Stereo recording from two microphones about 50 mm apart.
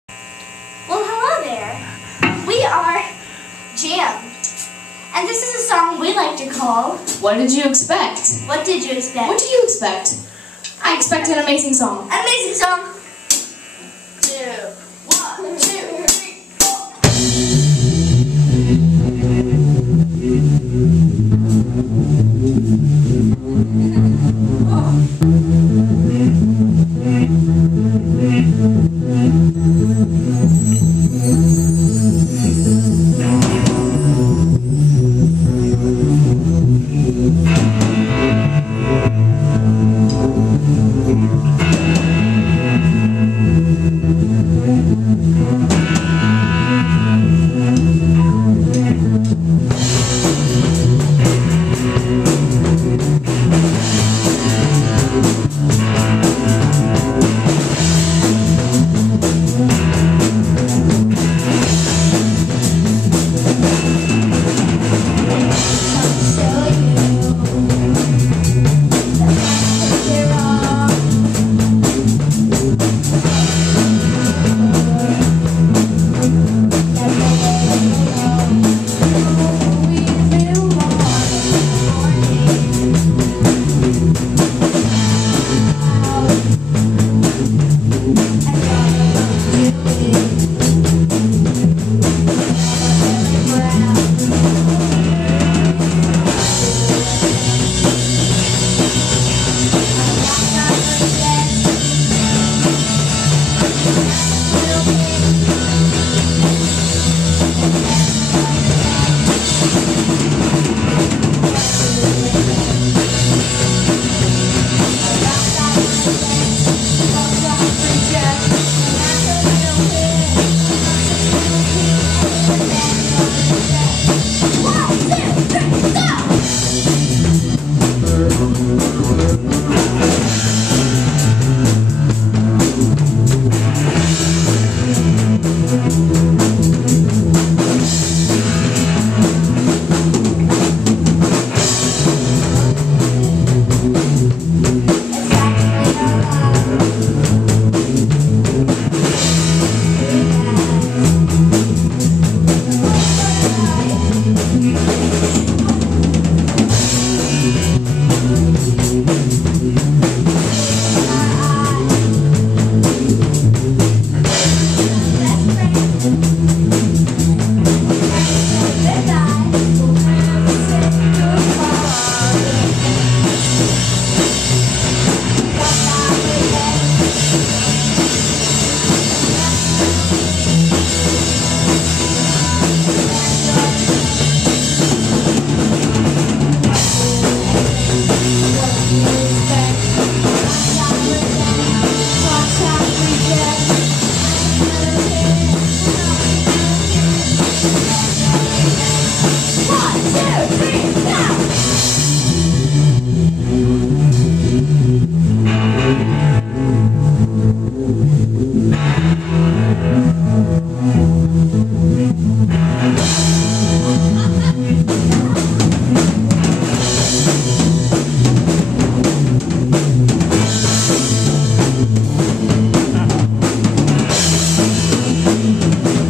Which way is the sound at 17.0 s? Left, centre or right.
Centre.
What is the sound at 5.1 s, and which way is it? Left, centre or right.
A woman's voice, centre.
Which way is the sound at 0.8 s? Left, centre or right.
Centre.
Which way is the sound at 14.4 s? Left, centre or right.
Centre.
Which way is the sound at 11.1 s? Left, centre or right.
Centre.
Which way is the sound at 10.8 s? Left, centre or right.
Centre.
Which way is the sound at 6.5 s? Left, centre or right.
Centre.